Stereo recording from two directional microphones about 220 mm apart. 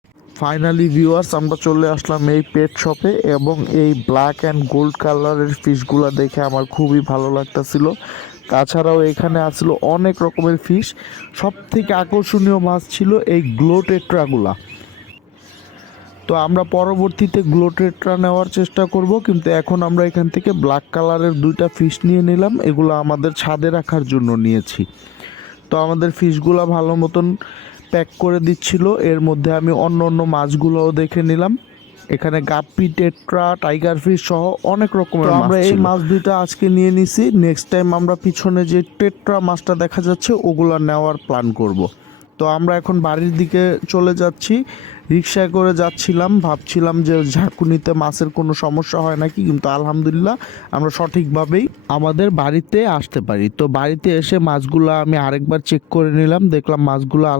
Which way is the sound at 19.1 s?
30° left (ahead or behind).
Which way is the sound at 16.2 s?
30° left (ahead or behind).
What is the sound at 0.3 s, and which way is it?
A man's voice, 30° left (ahead or behind).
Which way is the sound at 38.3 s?
30° left (ahead or behind).